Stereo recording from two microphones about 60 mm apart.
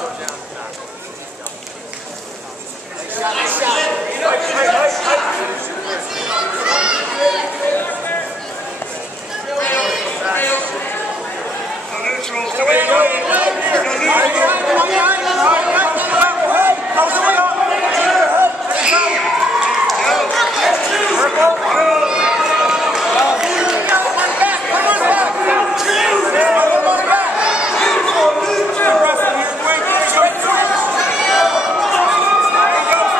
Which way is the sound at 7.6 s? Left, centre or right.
Left.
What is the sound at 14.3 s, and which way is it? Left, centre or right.
Chatter, right.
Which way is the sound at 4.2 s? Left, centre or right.
Centre.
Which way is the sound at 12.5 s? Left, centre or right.
Right.